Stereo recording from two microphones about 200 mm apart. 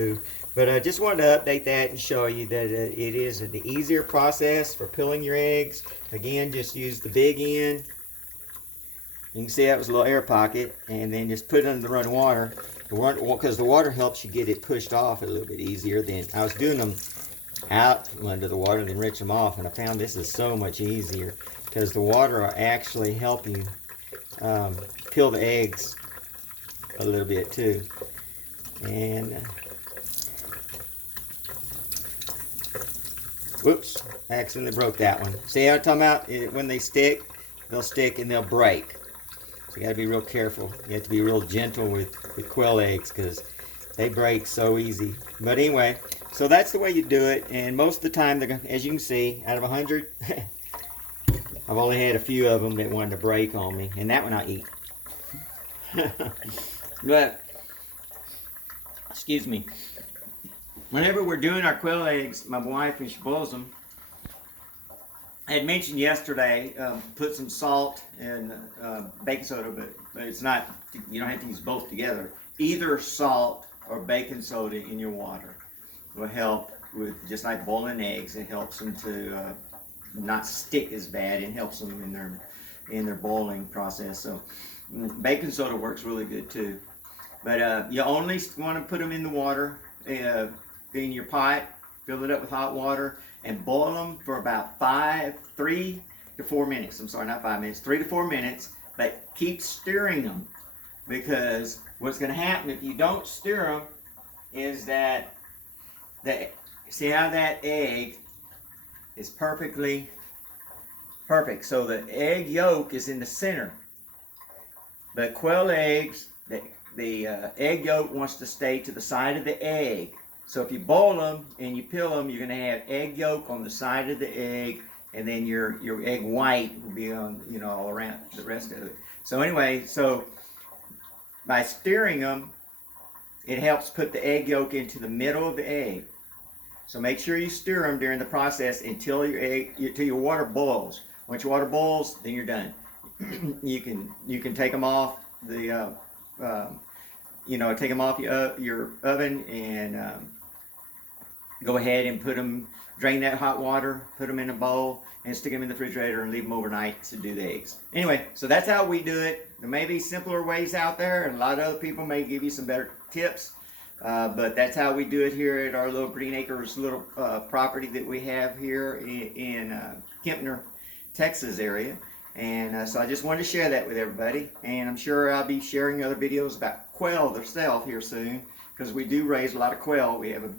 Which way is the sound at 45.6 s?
60° left (ahead or behind).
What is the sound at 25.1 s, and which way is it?
Speech, 60° left (ahead or behind).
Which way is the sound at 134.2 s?
10° left (ahead or behind).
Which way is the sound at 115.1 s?
5° left (ahead or behind).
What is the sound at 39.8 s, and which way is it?
Speech, 60° left (ahead or behind).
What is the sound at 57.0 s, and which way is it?
Speech, 45° left (ahead or behind).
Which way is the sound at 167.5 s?
10° left (ahead or behind).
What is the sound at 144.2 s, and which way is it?
Speech, 10° left (ahead or behind).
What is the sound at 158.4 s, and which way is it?
Speech, 10° left (ahead or behind).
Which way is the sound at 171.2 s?
10° left (ahead or behind).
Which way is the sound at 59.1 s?
35° left (ahead or behind).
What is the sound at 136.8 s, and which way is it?
Speech, 5° left (ahead or behind).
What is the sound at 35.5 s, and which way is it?
Speech, 65° left (ahead or behind).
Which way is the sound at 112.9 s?
10° left (ahead or behind).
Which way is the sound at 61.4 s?
10° left (ahead or behind).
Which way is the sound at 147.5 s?
10° left (ahead or behind).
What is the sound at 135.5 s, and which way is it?
Speech, 5° left (ahead or behind).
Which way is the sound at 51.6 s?
45° left (ahead or behind).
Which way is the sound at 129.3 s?
10° left (ahead or behind).